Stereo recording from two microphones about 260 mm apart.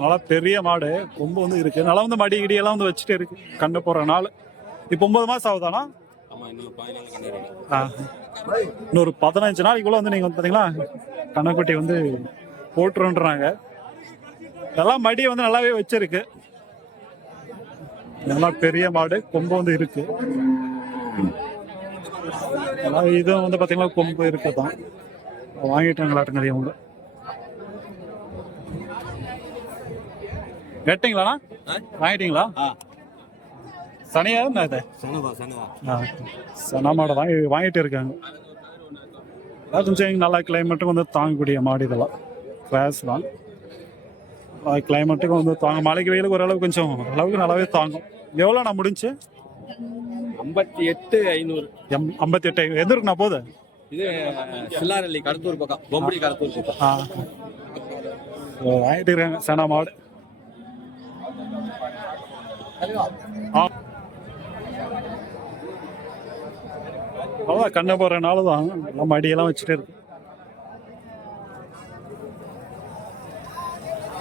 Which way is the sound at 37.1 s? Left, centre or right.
Centre.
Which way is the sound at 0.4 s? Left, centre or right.
Centre.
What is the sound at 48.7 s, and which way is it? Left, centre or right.
Speech, centre.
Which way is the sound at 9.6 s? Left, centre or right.
Right.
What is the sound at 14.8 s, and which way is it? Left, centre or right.
A man's voice, centre.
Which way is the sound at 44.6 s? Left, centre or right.
Centre.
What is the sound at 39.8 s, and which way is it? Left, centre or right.
A man's voice, centre.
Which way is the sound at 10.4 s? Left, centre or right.
Centre.